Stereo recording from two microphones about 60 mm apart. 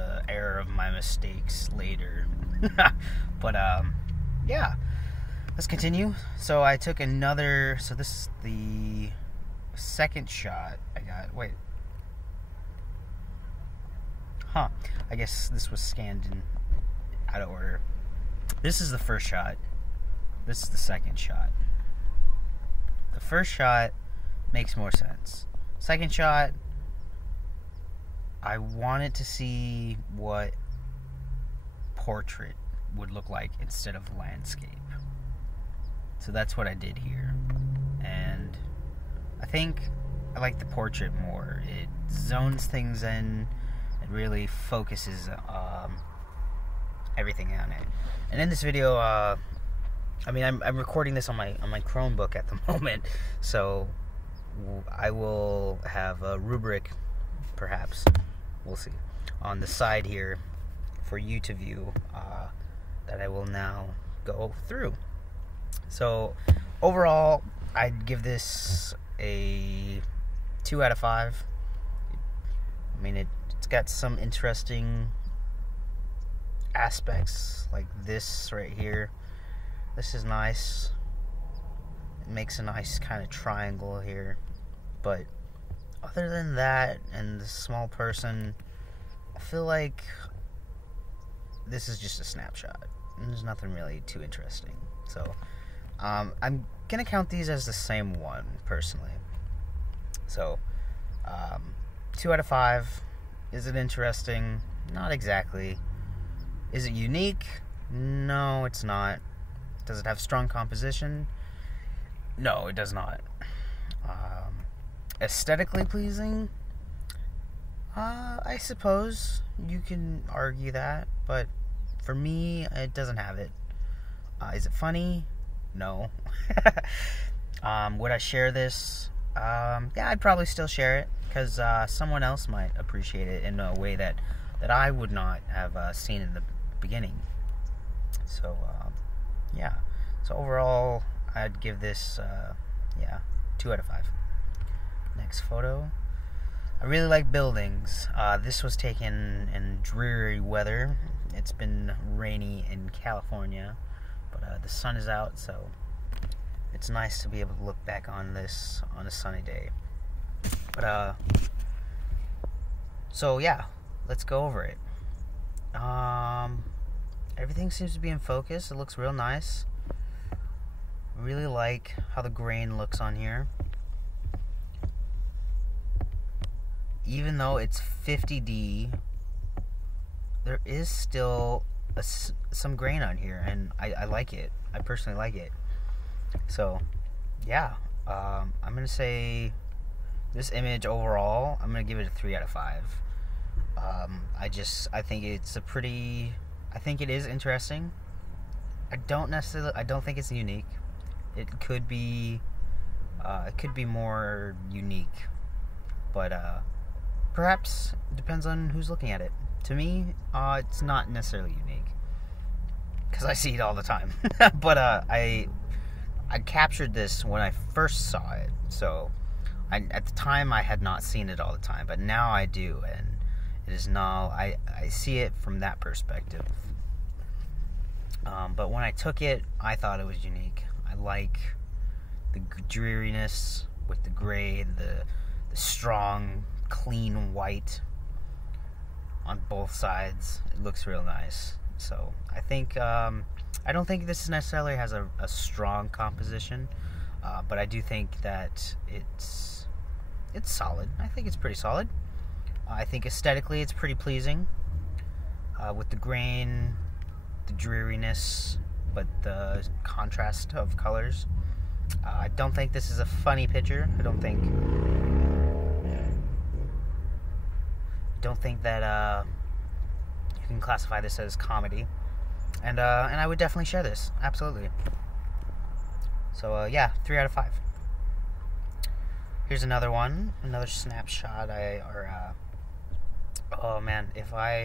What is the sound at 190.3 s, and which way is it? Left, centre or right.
Speech, centre.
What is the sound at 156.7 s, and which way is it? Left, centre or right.
Speech, centre.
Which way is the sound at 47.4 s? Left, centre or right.
Centre.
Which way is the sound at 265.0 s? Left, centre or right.
Right.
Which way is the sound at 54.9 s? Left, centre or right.
Centre.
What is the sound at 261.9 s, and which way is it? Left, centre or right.
Speech, centre.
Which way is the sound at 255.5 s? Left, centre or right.
Centre.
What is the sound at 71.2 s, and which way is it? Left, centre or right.
Speech, centre.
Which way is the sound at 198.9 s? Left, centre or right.
Centre.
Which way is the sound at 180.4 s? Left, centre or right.
Centre.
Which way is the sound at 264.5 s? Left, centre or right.
Right.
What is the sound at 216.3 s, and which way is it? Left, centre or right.
Speech, centre.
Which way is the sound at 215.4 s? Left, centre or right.
Centre.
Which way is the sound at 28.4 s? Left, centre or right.
Centre.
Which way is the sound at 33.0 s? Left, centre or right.
Centre.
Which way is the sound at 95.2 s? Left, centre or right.
Centre.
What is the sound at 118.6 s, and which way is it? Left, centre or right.
Speech, centre.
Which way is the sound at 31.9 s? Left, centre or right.
Centre.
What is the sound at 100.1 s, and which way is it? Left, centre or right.
Vehicle, centre.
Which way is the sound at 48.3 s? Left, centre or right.
Centre.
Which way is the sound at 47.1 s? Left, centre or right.
Centre.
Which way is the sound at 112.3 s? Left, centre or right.
Centre.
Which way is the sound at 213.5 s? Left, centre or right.
Centre.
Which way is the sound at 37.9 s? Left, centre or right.
Centre.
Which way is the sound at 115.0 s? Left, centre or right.
Centre.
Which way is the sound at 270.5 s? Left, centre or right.
Centre.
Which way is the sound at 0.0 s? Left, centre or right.
Centre.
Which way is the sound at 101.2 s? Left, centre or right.
Centre.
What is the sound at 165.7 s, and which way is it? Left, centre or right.
Speech, centre.